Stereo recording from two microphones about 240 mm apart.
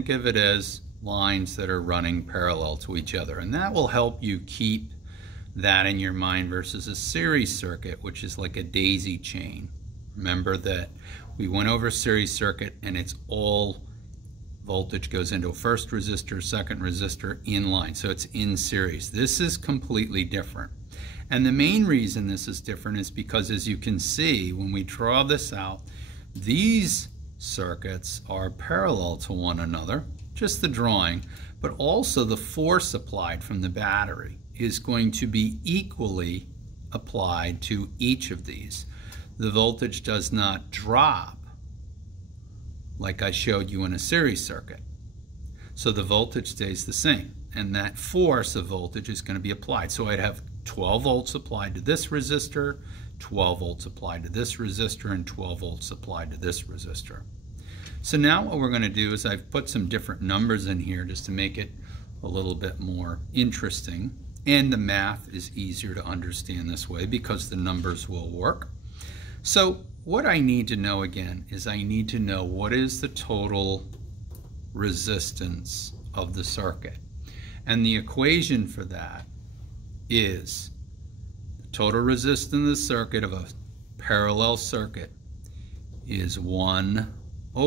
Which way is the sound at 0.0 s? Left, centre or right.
Right.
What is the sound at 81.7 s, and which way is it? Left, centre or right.
Speech, right.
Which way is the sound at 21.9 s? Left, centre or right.
Right.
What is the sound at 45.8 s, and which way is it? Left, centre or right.
Speech, right.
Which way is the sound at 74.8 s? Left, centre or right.
Right.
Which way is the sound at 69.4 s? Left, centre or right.
Right.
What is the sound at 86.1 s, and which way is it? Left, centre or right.
Speech, right.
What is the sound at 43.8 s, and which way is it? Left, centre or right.
Speech, right.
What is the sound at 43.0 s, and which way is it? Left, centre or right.
Speech, right.